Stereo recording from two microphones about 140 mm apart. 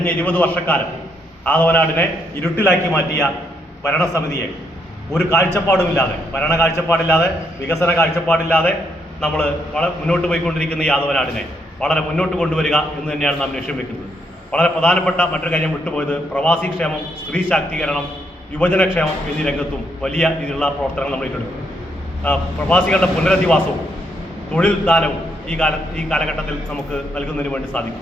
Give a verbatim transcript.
ഇരുപത് വർഷക്കാലം ആദവനാടിനെ ഇരുട്ടിലാക്കി മാറ്റിയ ഭരണസമിതിയെ ഒരു കാഴ്ചപ്പാടുമില്ലാതെ, ഭരണ കാഴ്ചപ്പാടില്ലാതെ, വികസന കാഴ്ചപ്പാടില്ലാതെ നമ്മൾ വളരെ മുന്നോട്ട് പോയിക്കൊണ്ടിരിക്കുന്ന ഈ ആദവനാടിനെ വളരെ മുന്നോട്ട് കൊണ്ടുവരിക എന്ന് തന്നെയാണ് നാം ലക്ഷ്യം വെക്കുന്നത്. വളരെ പ്രധാനപ്പെട്ട മറ്റൊരു കാര്യം വിട്ടുപോയത് പ്രവാസി ക്ഷേമം, സ്ത്രീ ശാക്തീകരണം, യുവജനക്ഷേമം എന്നീ രംഗത്തും വലിയ രീതിയിലുള്ള പ്രവർത്തനങ്ങൾ നമ്മൾ ഏറ്റെടുക്കും. പ്രവാസികളുടെ പുനരധിവാസവും തൊഴിൽ ദാനവും ഈ കാല ഈ കാലഘട്ടത്തിൽ നമുക്ക് നൽകുന്നതിന് വേണ്ടി സാധിക്കും.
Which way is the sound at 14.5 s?
10° left (ahead or behind).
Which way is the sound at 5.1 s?
20° left (ahead or behind).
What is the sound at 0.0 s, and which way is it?
A man's voice, 10° left (ahead or behind).